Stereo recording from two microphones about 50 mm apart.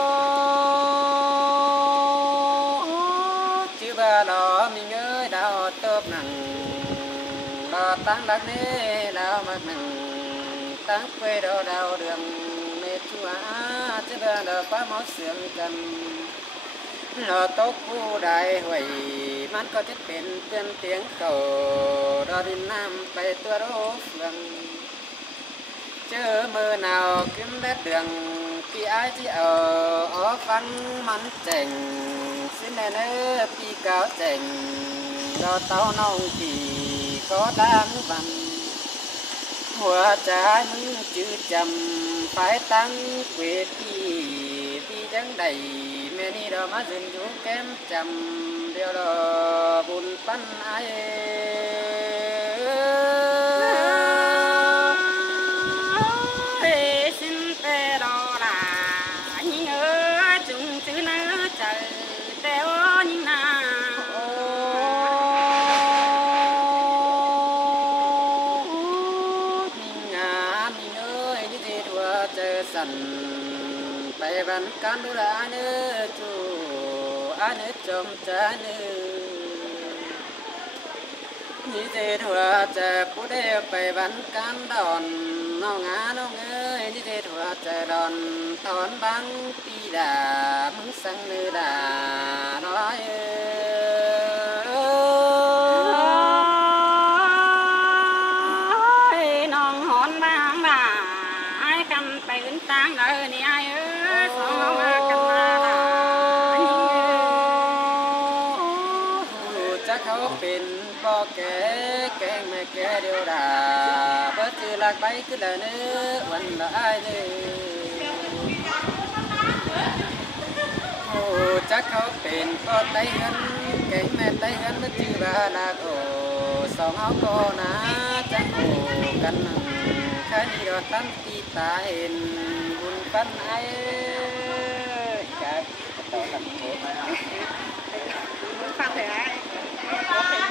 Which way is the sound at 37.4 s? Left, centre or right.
Right.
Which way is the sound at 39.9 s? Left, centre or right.
Right.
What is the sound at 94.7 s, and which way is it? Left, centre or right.
Music, centre.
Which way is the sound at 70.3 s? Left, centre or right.
Centre.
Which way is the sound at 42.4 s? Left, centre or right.
Centre.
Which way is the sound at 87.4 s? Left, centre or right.
Right.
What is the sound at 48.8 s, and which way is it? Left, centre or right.
Mantra, right.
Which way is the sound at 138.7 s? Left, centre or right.
Centre.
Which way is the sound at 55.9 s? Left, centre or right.
Right.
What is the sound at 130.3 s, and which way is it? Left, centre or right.
Speech, centre.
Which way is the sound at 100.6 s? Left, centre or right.
Centre.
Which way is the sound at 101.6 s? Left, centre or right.
Centre.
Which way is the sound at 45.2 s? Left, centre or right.
Centre.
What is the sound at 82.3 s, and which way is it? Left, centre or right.
Speech, centre.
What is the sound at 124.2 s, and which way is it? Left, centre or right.
Speech, centre.